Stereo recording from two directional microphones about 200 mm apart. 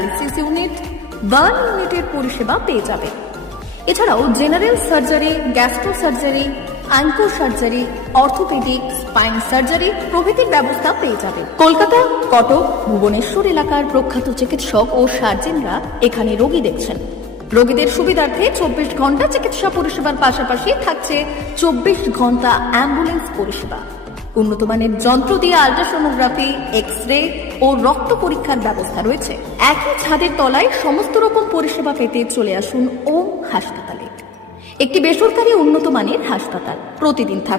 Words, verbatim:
Dialysis unit, burn ইউনিটের পরিষেবা পেয়ে যাবেন। এছাড়াও general surgery, gastro surgery, onco surgery, orthopaedic, spine surgery প্রভৃতির ব্যবস্থা পেয়ে যাবে। কলকাতা, কটক, ভুবনেশ্বর এলাকার প্রখ্যাত চিকিৎসক ও সার্জেনরা এখানে রোগী দেখছেন। রোগীদের সুবিধার্থে চব্বিশ ঘন্টা চিকিৎসা পরিষেবার পাশাপাশি থাকছে চব্বিশ ঘন্টা অ্যাম্বুলেন্স পরিষেবা। উন্নত মানের যন্ত্র দিয়ে আল্ট্রাসোনোগ্রাফি, এক্স রে ও রক্ত পরীক্ষার ব্যবস্থা রয়েছে। একই ছাদের তলায় সমস্ত রকম পরিষেবা পেতে চলে আসুন ওম হাসপাতালে, একটি বেসরকারি উন্নত মানের হাসপাতাল। প্রতিদিন থাকছে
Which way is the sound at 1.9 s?
10° left (ahead or behind).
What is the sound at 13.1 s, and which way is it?
A woman's voice, 10° left (ahead or behind).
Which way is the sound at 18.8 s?
10° left (ahead or behind).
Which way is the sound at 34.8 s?
5° left (ahead or behind).